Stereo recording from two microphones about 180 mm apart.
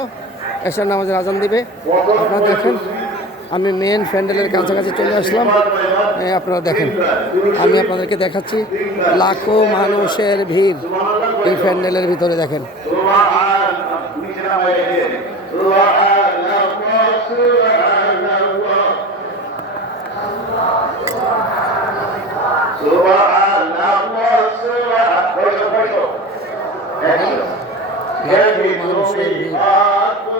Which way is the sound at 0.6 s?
15° left (ahead or behind).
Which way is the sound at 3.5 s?
25° left (ahead or behind).